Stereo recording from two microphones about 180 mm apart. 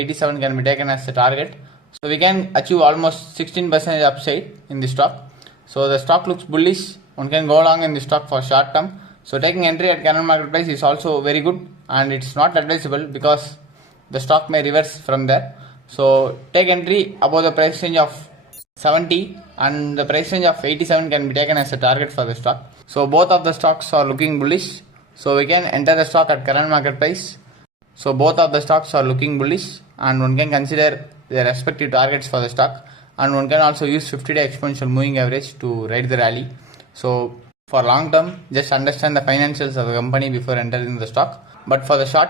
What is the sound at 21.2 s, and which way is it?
Speech, 30° right (ahead or behind).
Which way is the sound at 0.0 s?
25° right (ahead or behind).